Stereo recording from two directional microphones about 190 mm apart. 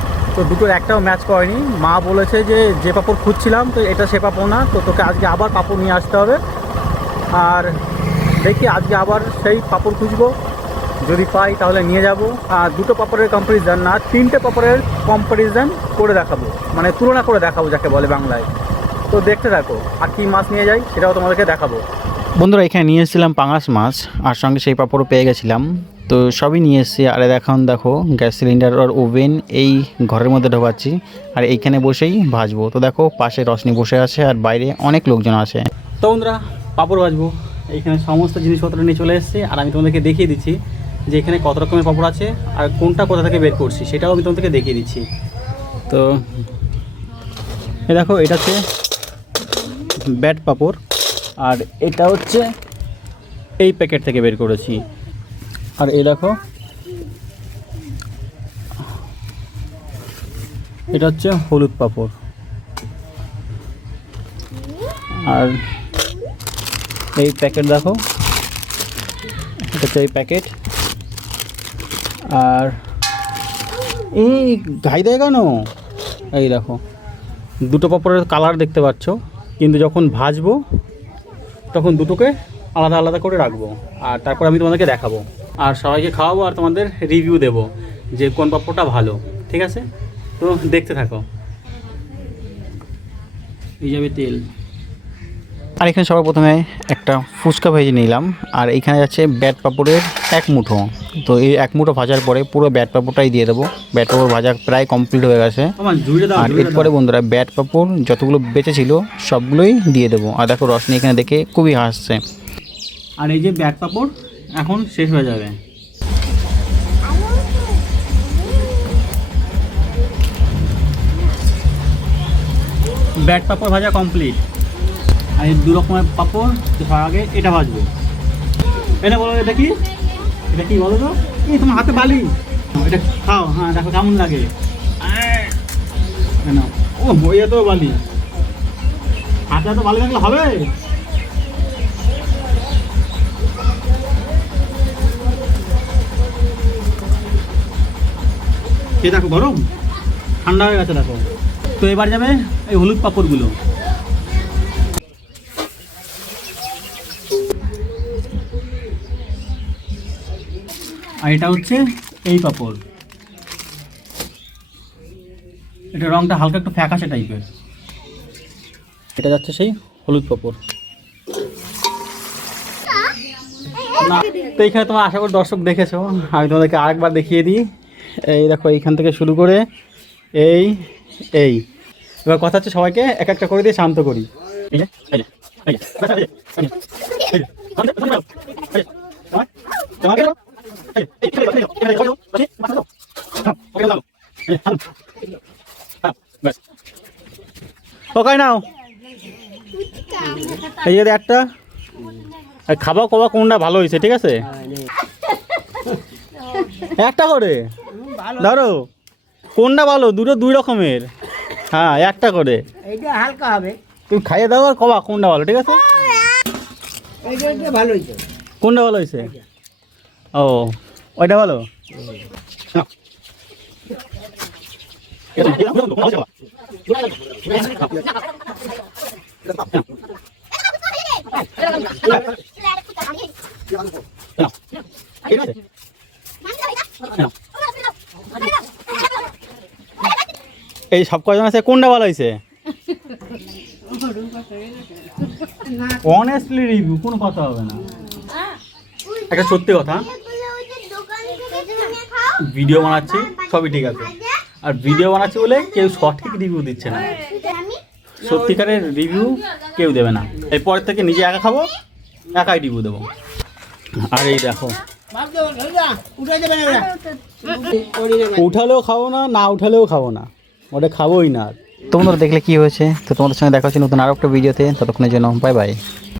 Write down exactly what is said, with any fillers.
তো দুটোর একটাও ম্যাচ করেনি। মা বলেছে যে যে পাপড় খুঁজছিলাম তো এটা সে পাপড় না, তো তোকে আজকে আবার পাপড় নিয়ে আসতে হবে। আর দেখি আজকে আবার সেই পাপড় খুঁজবো, যদি পাই তাহলে নিয়ে যাব। আর দুটো পাপড়ের কম্পারিজন না, তিনটে পাপড়ের কম্পারিজন করে দেখাবো, মানে তুলনা করে দেখাবো যাকে বলে বাংলায়। তো দেখতে থাকো আর কী মাছ নিয়ে যাই সেটাও তোমাদেরকে দেখাবো। বন্ধুরা এখানে নিয়ে এসেছিলাম পাঙাশ মাছ, আর সঙ্গে সেই পাপড়ও পেয়ে গেছিলাম। তো সবই নিয়ে এসেছি। আর এখন দেখো গ্যাস সিলিন্ডার আর ওভেন এই ঘরের মধ্যে ঢোকাচ্ছি, আর এইখানে বসেই ভাজবো। তো দেখো পাশে রশনি বসে আছে আর বাইরে অনেক লোকজন আছে। তো বন্ধুরা পাপড় ভাজবো, এইখানে সমস্ত জিনিসপত্র নিয়ে চলে এসেছি। আর আমি তোমাদেরকে দেখিয়ে দিচ্ছি যে এখানে কত রকমের পাপড় আছে আর কোনটা কোথা থেকে বের করছি সেটাও আমি তোমাদেরকে দেখিয়ে দিচ্ছি। তো এ দেখো এটা হচ্ছে ব্যাট পাপড়, আর এটা হচ্ছে এই প্যাকেট থেকে বের করেছি। আর এই দেখো এটা হচ্ছে হলুদ পাপড়, আর এই প্যাকেট দেখো এটা হচ্ছে এই প্যাকেট। আর এই ঘাই দেয় কেন, এই দেখো দুটো পাপড়ের কালার দেখতে পাচ্ছ, কিন্তু যখন ভাজবো তখন দুটোকে আলাদা আলাদা করে রাখবো, আর তারপর আমি তোমাদেরকে দেখাবো আর সবাইকে খাওয়াবো আর তোমাদের রিভিউ দেবো যে কোন পাপড়টা ভালো। ঠিক আছে, তো দেখতে থাকো। এই যাবে তেল। আর এখানে সবার প্রথমে একটা ফুচকা ভেজে নিলাম, আর এইখানে যাচ্ছে ব্যাট পাপড়ের এক মুঠো। তো এই এক মুঠো ভাজার পরে পুরো ব্যাট পাপড়টাই দিয়ে দেবো। ব্যাট পাপড় ভাজা প্রায় কমপ্লিট হয়ে গেছে। আর এরপরে বন্ধুরা ব্যাট পাপড় যতগুলো বেঁচে ছিল সবগুলোই দিয়ে দেবো। আর দেখো রশনি এখানে দেখে খুবই হাসছে। আর এই যে ব্যাট পাপড় এখন শেষ হয়ে যাবে। ব্যাট পাপড় ভাজা কমপ্লিট। আর এই দু রকমের পাপড় সবার আগে এটা ভাজবো। এটা বলো, এটা কি, এটা কি বলো তো? এই তোমার হাতে বালি, এটা খাও। হ্যাঁ দেখো কেমন লাগে। ও বইয়া তো বালি, হাতে তো বালি থাকলে হবে। এ দেখো গরম, ঠান্ডা হয়ে গেছে দেখো। তো এবার যাবে এই হলুদ পাপড়গুলো। আর এটা হচ্ছে এই পাপড়, এটা রংটা হালকা একটু ফ্যাকাশে টাইপের। এটা যাচ্ছে সেই হলুদ পাপড়। না তো এইখানে তোমার আশা করি দর্শক দেখেছো, আমি তোমাদেরকে আরেকবার দেখিয়ে দিই। এই দেখো এইখান থেকে শুরু করে এই এই এবার কথা হচ্ছে সবাইকে এক একটা করে দিয়ে শান্ত করি। ওকে নাও, এই যে একটা খাবা কবা কোনটা ভালো হয়েছে। ঠিক আছে, একটা করে ধরো কোনটা ভালো, দুটো দুই রকমের। হ্যাঁ একটা করে, এইটা হালকা হবে, তুমি খাইয়ে দাও আর কবা কোনটা ভালো। ঠিক আছে, ভালো হয়েছে। কোনটা ভালো হয়েছে? ও ওইটা ভালো। এই সব কজন আছে, কোনটা ভালো হয়েছে? অনেস্টলি রিভিউ, কোনো কথা হবে না। একটা সত্যি কথা, ভিডিও বানাচ্ছি সবই ঠিক আছে, আর ভিডিও বানাচ্ছি বলে কেউ সঠিক রিভিউ দিচ্ছে না। সত্যিকারের রিভিউ কেউ দেবে না। এরপরের থেকে নিজে একা খাবো, একাই রিভিউ দেবো। আর এই দেখো উঠালেও খাবো না, না উঠালেও খাবো না, ওটা খাবোই না। তোমরা দেখলে কি হয়েছে। তো তোমাদের সঙ্গে দেখা হচ্ছে নতুন আরও একটা ভিডিওতে। ততক্ষণের জন্য বাই বাই।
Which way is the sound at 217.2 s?
35° left (ahead or behind).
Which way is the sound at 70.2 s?
25° left (ahead or behind).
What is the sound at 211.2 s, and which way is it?
Music, 35° right (ahead or behind).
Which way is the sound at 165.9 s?
10° left (ahead or behind).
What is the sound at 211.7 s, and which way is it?
Speech, centre (ahead or behind).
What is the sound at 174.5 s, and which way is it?
Speech, 5° left (ahead or behind).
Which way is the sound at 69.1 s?
Centre (ahead or behind).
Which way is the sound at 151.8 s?
5° left (ahead or behind).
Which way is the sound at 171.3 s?
20° left (ahead or behind).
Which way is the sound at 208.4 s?
15° right (ahead or behind).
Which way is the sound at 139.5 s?
5° left (ahead or behind).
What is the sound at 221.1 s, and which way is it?
Speech, 15° right (ahead or behind).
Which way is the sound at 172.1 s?
15° left (ahead or behind).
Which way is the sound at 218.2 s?
35° right (ahead or behind).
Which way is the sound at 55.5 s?
20° left (ahead or behind).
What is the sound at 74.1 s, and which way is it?
Speech, 10° right (ahead or behind).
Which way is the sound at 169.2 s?
30° right (ahead or behind).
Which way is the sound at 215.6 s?
40° left (ahead or behind).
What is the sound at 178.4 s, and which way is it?
Speech, 20° left (ahead or behind).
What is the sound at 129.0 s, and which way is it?
Speech, centre (ahead or behind).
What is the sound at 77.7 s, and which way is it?
Speech, centre (ahead or behind).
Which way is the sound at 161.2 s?
5° left (ahead or behind).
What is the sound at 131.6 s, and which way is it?
Speech, 5° right (ahead or behind).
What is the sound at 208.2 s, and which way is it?
Speech, 5° left (ahead or behind).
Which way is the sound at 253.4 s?
5° left (ahead or behind).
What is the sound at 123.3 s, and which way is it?
Speech, 5° left (ahead or behind).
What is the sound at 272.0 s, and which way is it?
Speech, centre (ahead or behind).